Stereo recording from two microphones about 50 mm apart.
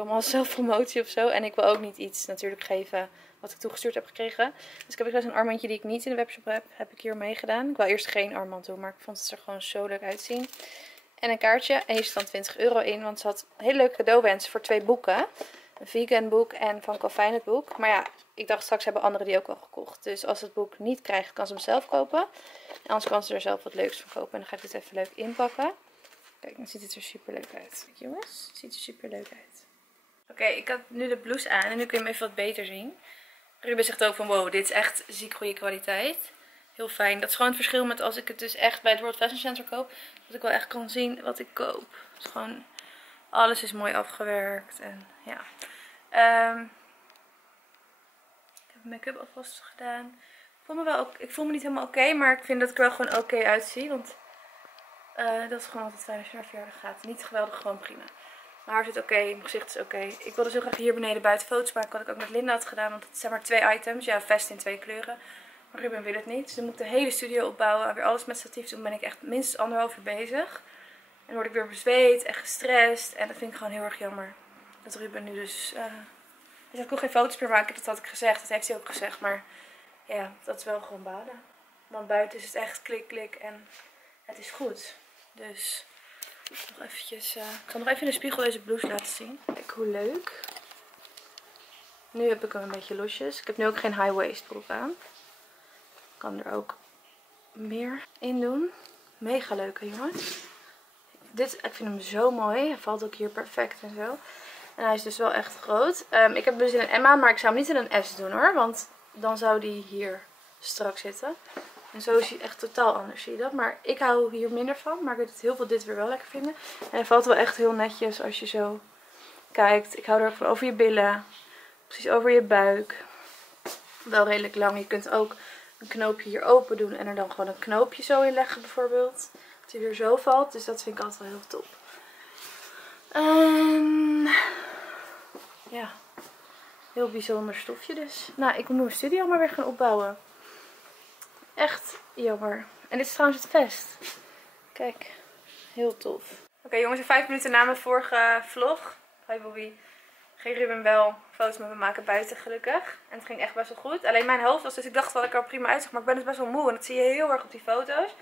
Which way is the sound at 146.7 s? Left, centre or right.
Centre.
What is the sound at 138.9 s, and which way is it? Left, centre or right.
Speech, left.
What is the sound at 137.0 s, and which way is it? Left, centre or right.
A woman's voice, left.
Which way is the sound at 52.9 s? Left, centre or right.
Right.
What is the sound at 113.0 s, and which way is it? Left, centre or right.
A woman's voice, centre.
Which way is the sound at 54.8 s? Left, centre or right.
Right.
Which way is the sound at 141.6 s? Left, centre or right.
Centre.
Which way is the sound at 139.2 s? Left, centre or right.
Centre.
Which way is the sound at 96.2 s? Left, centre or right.
Centre.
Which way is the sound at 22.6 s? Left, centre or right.
Centre.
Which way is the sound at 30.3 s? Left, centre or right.
Centre.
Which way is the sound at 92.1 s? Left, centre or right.
Centre.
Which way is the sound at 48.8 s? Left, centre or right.
Centre.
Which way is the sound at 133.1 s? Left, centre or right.
Centre.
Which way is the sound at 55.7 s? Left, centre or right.
Right.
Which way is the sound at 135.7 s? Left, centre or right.
Centre.